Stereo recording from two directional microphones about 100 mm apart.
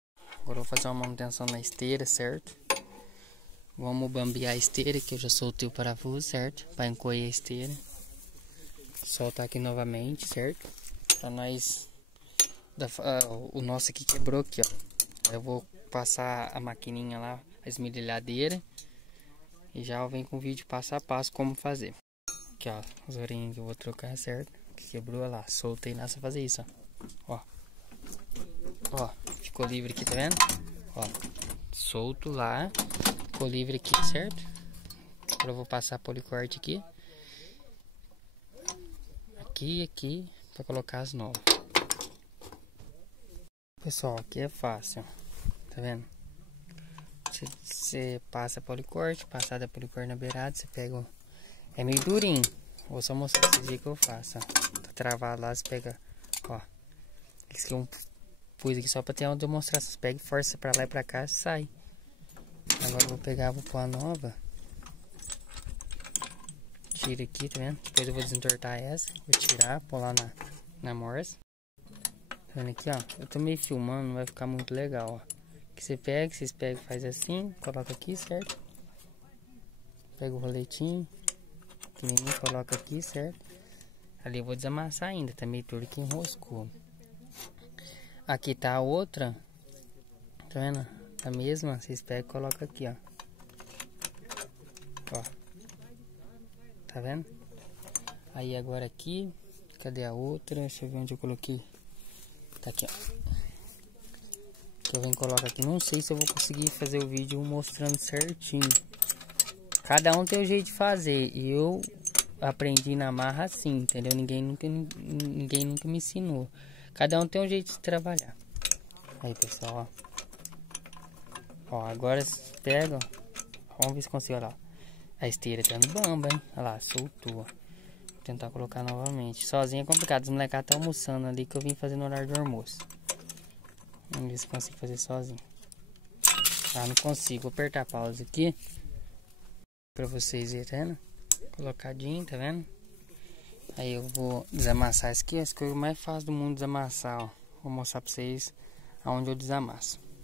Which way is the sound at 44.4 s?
10° left (ahead or behind).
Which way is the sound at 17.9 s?
Centre (ahead or behind).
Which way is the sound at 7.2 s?
20° right (ahead or behind).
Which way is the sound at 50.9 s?
40° left (ahead or behind).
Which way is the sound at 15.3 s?
40° left (ahead or behind).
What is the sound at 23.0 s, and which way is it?
Speech, 10° left (ahead or behind).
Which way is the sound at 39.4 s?
30° left (ahead or behind).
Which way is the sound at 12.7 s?
40° left (ahead or behind).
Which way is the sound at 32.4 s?
25° left (ahead or behind).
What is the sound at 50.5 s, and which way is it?
Speech, 30° left (ahead or behind).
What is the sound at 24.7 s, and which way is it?
Speech, 25° left (ahead or behind).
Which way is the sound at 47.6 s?
25° left (ahead or behind).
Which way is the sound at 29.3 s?
10° left (ahead or behind).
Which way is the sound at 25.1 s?
15° left (ahead or behind).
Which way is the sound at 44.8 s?
25° left (ahead or behind).